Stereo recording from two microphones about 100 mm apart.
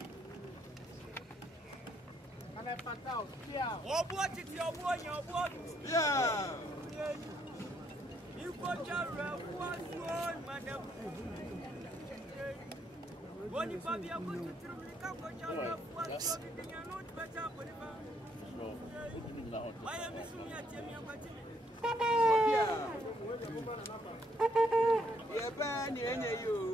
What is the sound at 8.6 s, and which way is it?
Speech, 15° right (ahead or behind).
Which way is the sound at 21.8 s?
10° right (ahead or behind).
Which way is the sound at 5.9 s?
30° left (ahead or behind).